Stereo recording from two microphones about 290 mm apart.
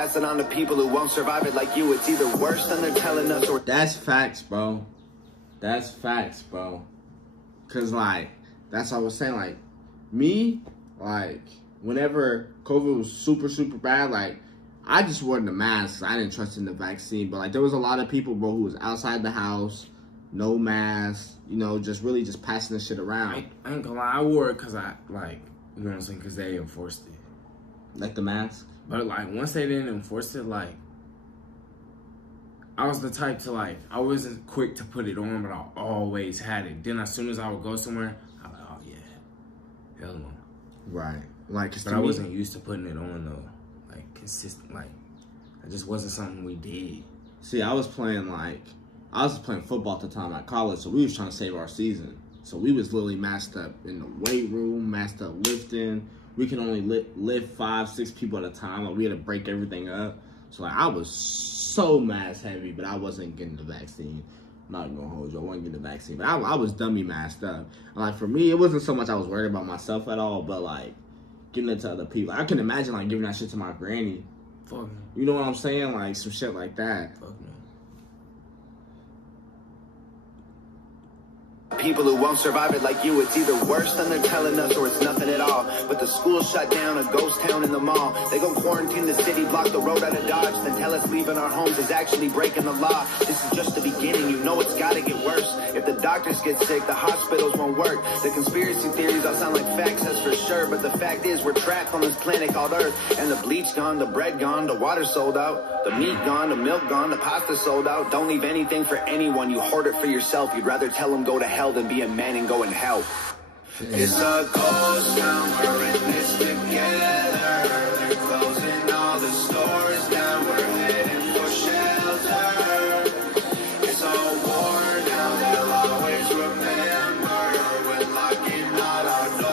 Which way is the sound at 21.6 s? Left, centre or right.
Centre.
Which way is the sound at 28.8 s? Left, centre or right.
Centre.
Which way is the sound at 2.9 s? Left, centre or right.
Centre.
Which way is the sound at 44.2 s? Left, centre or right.
Centre.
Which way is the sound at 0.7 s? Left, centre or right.
Centre.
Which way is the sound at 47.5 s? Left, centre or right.
Centre.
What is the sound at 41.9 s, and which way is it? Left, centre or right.
A man's voice, centre.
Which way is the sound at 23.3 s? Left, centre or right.
Centre.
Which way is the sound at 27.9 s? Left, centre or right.
Centre.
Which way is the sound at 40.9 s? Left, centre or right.
Centre.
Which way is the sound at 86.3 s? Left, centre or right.
Centre.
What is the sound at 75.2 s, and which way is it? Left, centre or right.
Speech, centre.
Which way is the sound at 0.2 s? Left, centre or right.
Centre.